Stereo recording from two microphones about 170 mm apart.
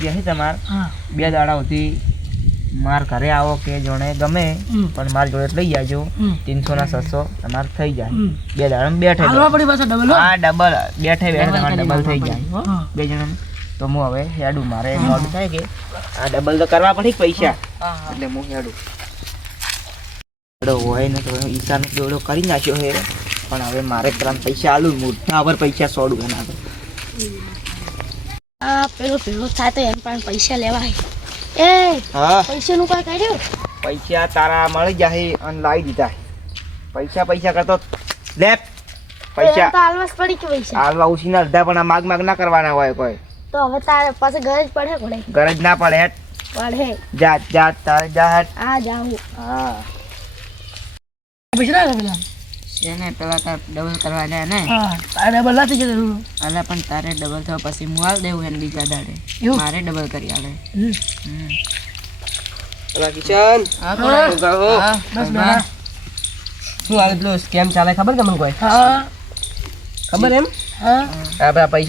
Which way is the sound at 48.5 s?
20° left (ahead or behind).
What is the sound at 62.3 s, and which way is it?
Dog, 60° right (ahead or behind).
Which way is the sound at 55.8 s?
5° right (ahead or behind).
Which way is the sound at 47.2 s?
5° right (ahead or behind).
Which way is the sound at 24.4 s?
30° right (ahead or behind).